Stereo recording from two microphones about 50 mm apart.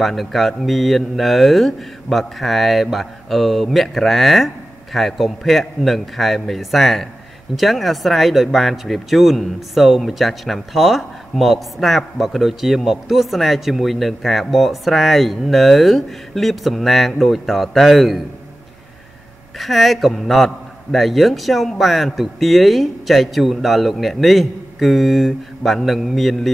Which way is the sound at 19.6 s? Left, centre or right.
Centre.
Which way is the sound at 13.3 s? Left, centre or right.
Centre.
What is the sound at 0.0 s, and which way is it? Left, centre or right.
Speech, centre.